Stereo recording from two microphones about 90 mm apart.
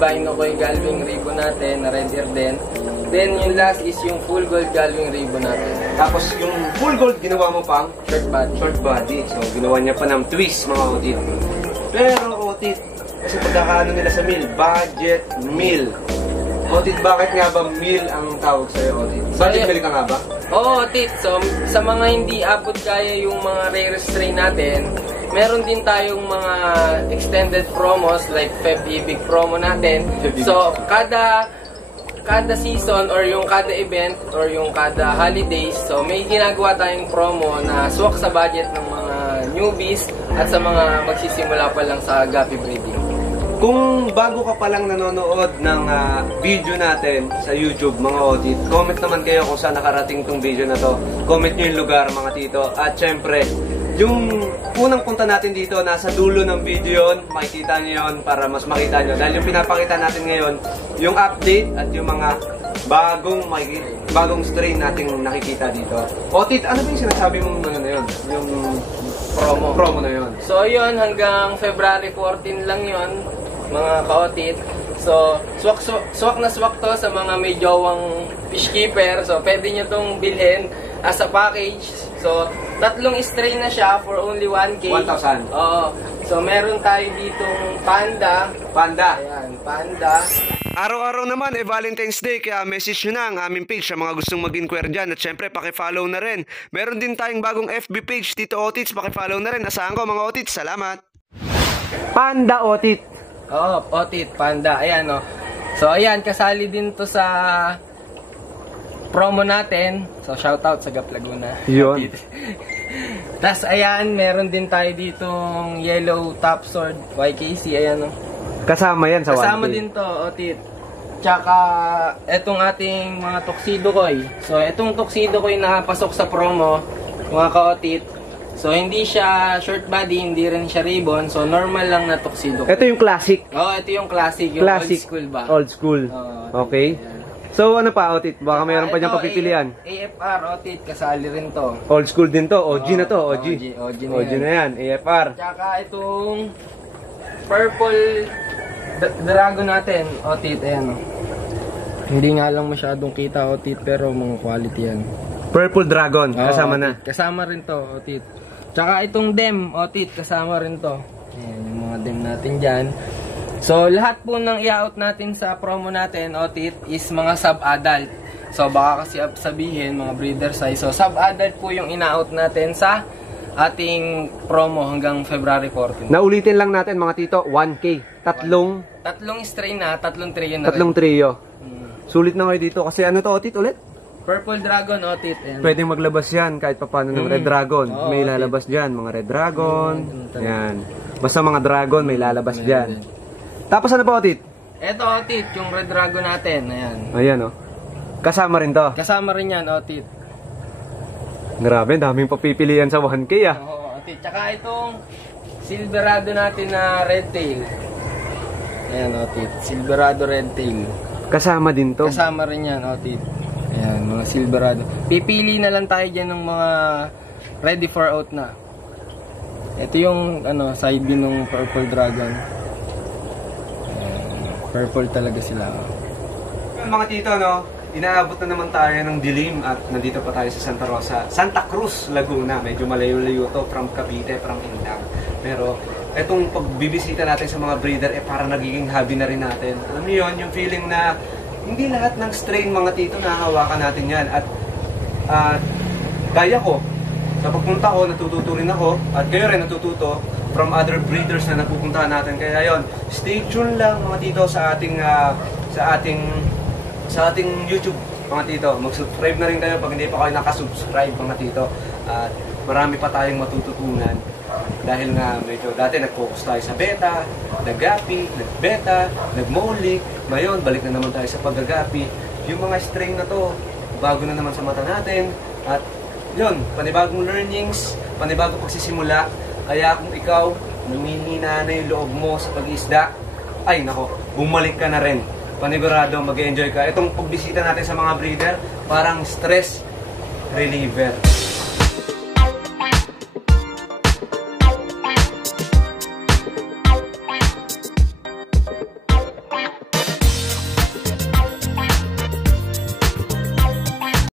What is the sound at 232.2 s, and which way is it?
Speech, 20° right (ahead or behind).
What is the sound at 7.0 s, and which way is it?
Speech, 20° right (ahead or behind).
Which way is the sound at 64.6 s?
20° right (ahead or behind).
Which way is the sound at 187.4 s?
20° right (ahead or behind).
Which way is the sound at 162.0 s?
20° left (ahead or behind).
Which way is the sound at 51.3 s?
20° right (ahead or behind).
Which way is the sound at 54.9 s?
20° right (ahead or behind).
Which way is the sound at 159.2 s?
35° left (ahead or behind).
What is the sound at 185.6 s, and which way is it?
Speech, 20° right (ahead or behind).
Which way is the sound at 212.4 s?
30° left (ahead or behind).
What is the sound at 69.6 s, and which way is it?
Speech, 20° right (ahead or behind).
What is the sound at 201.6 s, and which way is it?
Speech, 20° right (ahead or behind).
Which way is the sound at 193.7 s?
20° right (ahead or behind).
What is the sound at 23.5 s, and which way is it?
Speech, 20° right (ahead or behind).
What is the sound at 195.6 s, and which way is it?
Speech, 20° right (ahead or behind).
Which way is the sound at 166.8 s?
10° right (ahead or behind).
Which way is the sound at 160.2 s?
20° left (ahead or behind).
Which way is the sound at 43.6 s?
20° right (ahead or behind).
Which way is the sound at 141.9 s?
20° right (ahead or behind).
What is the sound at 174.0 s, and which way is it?
Speech, 20° right (ahead or behind).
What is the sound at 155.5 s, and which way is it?
A man's voice, 20° right (ahead or behind).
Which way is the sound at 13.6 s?
20° right (ahead or behind).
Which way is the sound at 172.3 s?
20° left (ahead or behind).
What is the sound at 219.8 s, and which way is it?
Speech, 30° left (ahead or behind).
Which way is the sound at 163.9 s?
20° left (ahead or behind).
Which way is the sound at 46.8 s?
20° right (ahead or behind).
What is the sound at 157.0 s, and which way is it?
Speech, 25° left (ahead or behind).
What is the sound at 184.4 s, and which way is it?
Speech, 20° left (ahead or behind).